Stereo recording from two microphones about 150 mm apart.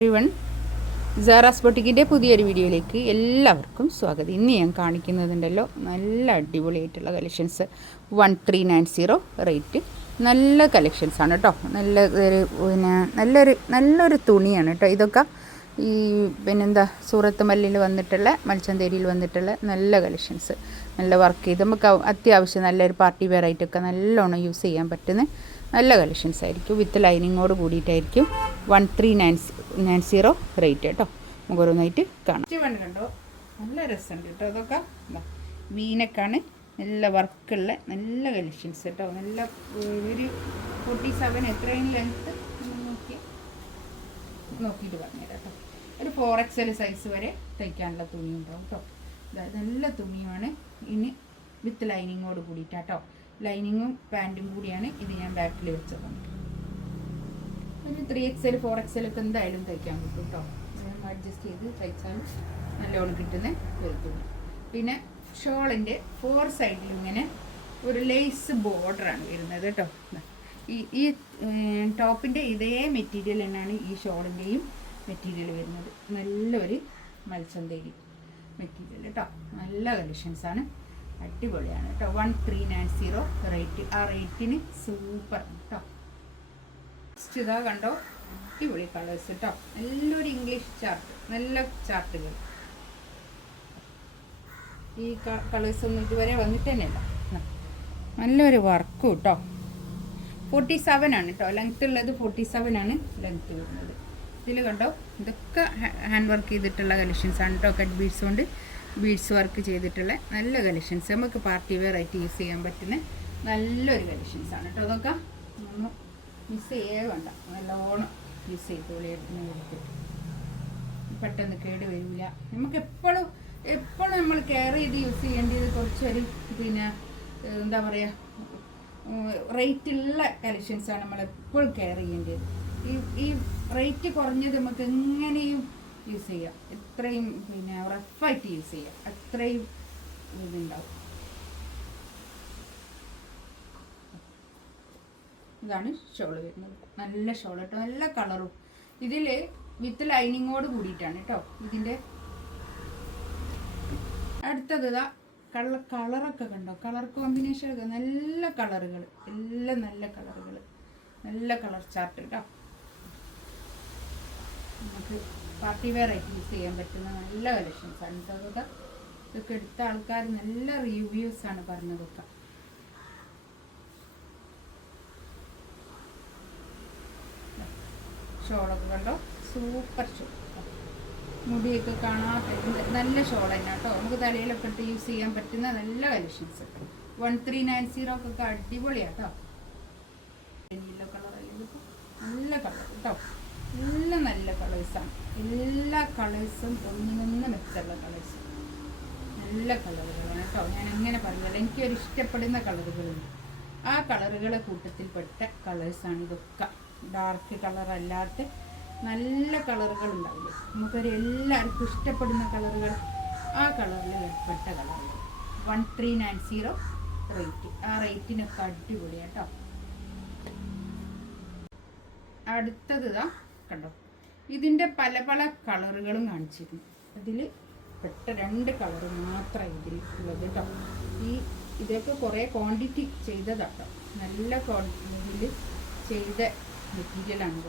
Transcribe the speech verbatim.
Everyone, Sara's ബൊട്ടിക്കിൻ്റെ പുതിയൊരു വീഡിയോയിലേക്ക് എല്ലാവർക്കും സ്വാഗതം. ഇന്ന് ഞാൻ കാണിക്കുന്നതുണ്ടല്ലോ നല്ല അടിപൊളിയായിട്ടുള്ള collections. One three nine zero rate, നല്ല കളക്ഷൻസാണ് കേട്ടോ. നല്ല ഒരു പിന്നെ നല്ലൊരു നല്ലൊരു തുണിയാണ് കേട്ടോ. ഇതൊക്കെ ഈ പിന്നെന്താ സൂറത്ത് മല്ലിയിൽ വന്നിട്ടുള്ള മൽച്ചന്തേരിയിൽ വന്നിട്ടുള്ള നല്ല കളക്ഷൻസ്, നല്ല വർക്ക് ചെയ്ത് നമുക്ക് അത്യാവശ്യം നല്ലൊരു പാർട്ടി വെയർ ആയിട്ടൊക്കെ നല്ലോണം യൂസ് ചെയ്യാൻ പറ്റുന്ന നല്ല കളക്ഷൻസ് ആയിരിക്കും. വിത്ത് ലൈനിങ്ങോട് കൂടിയിട്ടായിരിക്കും. One three nine nine zero rate കേട്ടോ. നമുക്ക് ഓരോന്നായിട്ട് കാണാം. വൺ കണ്ടോ, നല്ല രസമുണ്ട് കേട്ടോ. അതൊക്കെ വീനക്കാണ്, നല്ല വർക്കുള്ള നല്ല കളക്ഷൻസ് കേട്ടോ. നല്ല ഒരു ഫോർട്ടി സെവൻ എത്രയും ലെങ്ത്ത് നോക്കി നോക്കിയിട്ട് പറഞ്ഞുതരാം കേട്ടോ. ഒരു ഫോർ എക്സ് എൽ സൈസ് വരെ തയ്ക്കാനുള്ള തുണി ഉണ്ടാവും കേട്ടോ. നല്ല തുണിയാണ്. ഇനി വിത്ത് ലൈനിങ്ങോട് കൂടിയിട്ടാട്ടോ. ലൈനിങ്ങും പാൻറ്റും കൂടിയാണ് ഇത് ഞാൻ ബാക്കിൽ വെച്ചത്. ഒരു three X L four X L ഒക്കെ എന്തായാലും തയ്ക്കാൻ കിട്ടും കേട്ടോ. അഡ്ജസ്റ്റ് ചെയ്ത് തയ്ച്ചാലും നല്ലോണം കിട്ടുന്ന ഒരു തുണി. പിന്നെ ഷോളിൻ്റെ ഫോർ സൈഡിലും ഇങ്ങനെ ഒരു ലേസ് ബോർഡറാണ് വരുന്നത് കേട്ടോ. ഈ ഈ ടോപ്പിൻ്റെ ഇതേ മെറ്റീരിയൽ തന്നെയാണ് ഈ ഷോളിൻ്റെയും മെറ്റീരിയൽ വരുന്നത്. നല്ലൊരു മൽച്ചന്തേരി മെറ്റീരിയൽ കേട്ടോ. നല്ല കളക്ഷൻസാണ്, അടിപൊളിയാണ് കേട്ടോ. One three nine zero rate. ആ റേറ്റിന് സൂപ്പറാണ് കേട്ടോ. നെക്സ്റ്റ് ഇതാ കണ്ടോ, അടിപൊളി കളേഴ്സ് കേട്ടോ. നല്ലൊരു ഇംഗ്ലീഷ് ചാർട്ട്, നല്ല ചാർട്ടുകൾ. ഈ കളേഴ്സ് ഒന്നും ഇതുവരെ വന്നിട്ട് തന്നെയല്ല. നല്ലൊരു വർക്ക് കേട്ടോ. ഫോർട്ടി സെവൻ ആണ് കേട്ടോ ലെങ്ത് ഉള്ളത്. ഫോർട്ടി സെവൻ ആണ് ലെങ്ത് വരുന്നത്. ഇതിൽ കണ്ടോ, ഇതൊക്കെ ഹാൻഡ് വർക്ക് ചെയ്തിട്ടുള്ള കളക്ഷൻസാണ് കേട്ടോ. കട്ട് ബീഡ്സ് കൊണ്ട് ബീഡ്സ് വർക്ക് ചെയ്തിട്ടുള്ള നല്ല കളക്ഷൻസ്. നമുക്ക് പാർട്ടി വെയർ ആയിട്ട് യൂസ് ചെയ്യാൻ പറ്റുന്ന നല്ലൊരു കളക്ഷൻസാണ് കേട്ടോ. അതൊക്കെ ഒന്നും മിസ് ചെയ്യേ വേണ്ട, നല്ലോണം യൂസ് ചെയ്തോളി. എടുക്കുന്ന എടുത്തിട്ട് പെട്ടെന്ന് കേട് വരില്ല. നമുക്ക് എപ്പോഴും എപ്പോഴും നമ്മൾ കെയർ ചെയ്ത് യൂസ് ചെയ്യേണ്ടത് കുറച്ചൊരു പിന്നെ എന്താ പറയുക റേറ്റുള്ള കളക്ഷൻസാണ് നമ്മൾ എപ്പോഴും കെയർ ചെയ്യേണ്ടത്. ഈ ഈ റേറ്റ് കുറഞ്ഞത് നമുക്ക് എങ്ങനെയും യൂസ് ചെയ്യാം, എത്രയും പിന്നെ റഫായിട്ട് യൂസ് ചെയ്യാം, അത്രയും ഇതുണ്ടാവും. ഇതാണ് ഷോള് വരുന്നത്. നല്ല ഷോൾ കേട്ടോ, നല്ല കളറും. ഇതിൽ വിത്ത് ലൈനിങ്ങോട് കൂടിയിട്ടാണ് കേട്ടോ ഇതിൻ്റെ. അടുത്തത് ഇതാ കളർ കളറൊക്കെ കണ്ടോ, കളർ കോമ്പിനേഷനൊക്കെ നല്ല കളറുകൾ, എല്ലാം നല്ല കളറുകൾ, നല്ല കളർ ചാർട്ട് കേട്ടോ. നമുക്ക് പാർട്ടി വെയർ ആയിട്ട് യൂസ് ചെയ്യാൻ പറ്റുന്ന നല്ല കളക്ഷൻസാണ് കേട്ടോ. അതൊക്കെ ഇതൊക്കെ എടുത്ത ആൾക്കാർ നല്ല റിവ്യൂസാണ് പറഞ്ഞതൊക്കെ. ഷോളൊക്കെ കണ്ടോ, സൂപ്പർ ഷോൾ. മുടിയൊക്കെ കാണാത്ത നല്ല ഷോൾ തന്നെ കേട്ടോ. നമുക്ക് തലയിലൊക്കെ ഇട്ട് യൂസ് ചെയ്യാൻ പറ്റുന്ന നല്ല collections. One three nine zero ഒക്കെ അടിപൊളിയാണ് കേട്ടോ. യെല്ലോ കളറല്ലേ, നല്ല കളർ കേട്ടോ. എല്ലാം നല്ല കളേഴ്സാണ്. എല്ലാ കളേഴ്സും ഒന്നിനൊന്ന് മെച്ചുള്ള കളേഴ്സ്, നല്ല കളറുകളാണ് കേട്ടോ. ഞാൻ എങ്ങനെ പറഞ്ഞാൽ എനിക്കൊരു ഇഷ്ടപ്പെടുന്ന കളറുകളുണ്ട്. ആ കളറുകളെ കൂട്ടത്തിൽപ്പെട്ട കളേഴ്സാണ് ഇതൊക്കെ. ഡാർക്ക് കളറല്ലാത്ത നല്ല കളറുകൾ ഉണ്ടാവില്ലേ, നമുക്കൊരു എല്ലാവർക്കും ഇഷ്ടപ്പെടുന്ന കളറുകൾ, ആ കളറിൽ ഏർപ്പെട്ട കളറുകൾ. One three nine zero rate. ആ റേറ്റിനൊക്കെ അടിപൊളിയാണ് കേട്ടോ. അടുത്തത് ഇതാ കണ്ടോ, ഇതിൻ്റെ പല പല കളറുകളും കാണിച്ചിരുന്നു. അതിൽ പെട്ട രണ്ട് കളറ് മാത്രമാണ് ഇതിൽ ഉള്ളത് കേട്ടോ. ഈ ഇതൊക്കെ കുറേ ക്വാണ്ടിറ്റി ചെയ്തതാട്ടോ. നല്ല ക്വാണ്ടിറ്റിയിൽ ചെയ്ത മെറ്റീരിയലാണ്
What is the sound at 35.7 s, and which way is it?
Speech, 55° left (ahead or behind).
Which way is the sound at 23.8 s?
30° right (ahead or behind).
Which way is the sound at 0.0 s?
40° right (ahead or behind).